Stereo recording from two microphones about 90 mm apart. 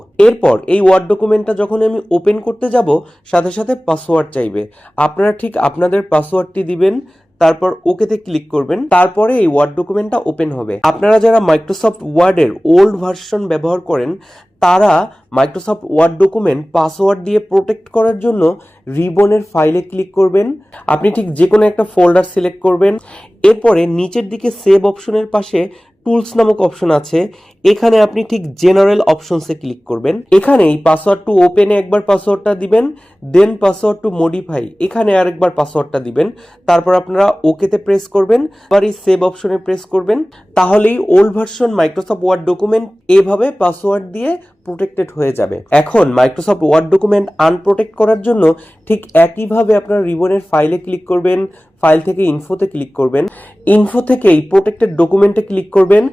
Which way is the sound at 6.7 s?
5° left (ahead or behind).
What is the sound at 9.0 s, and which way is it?
Speech, 20° left (ahead or behind).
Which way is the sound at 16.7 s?
5° left (ahead or behind).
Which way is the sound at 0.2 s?
10° left (ahead or behind).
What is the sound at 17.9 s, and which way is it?
Speech, 15° left (ahead or behind).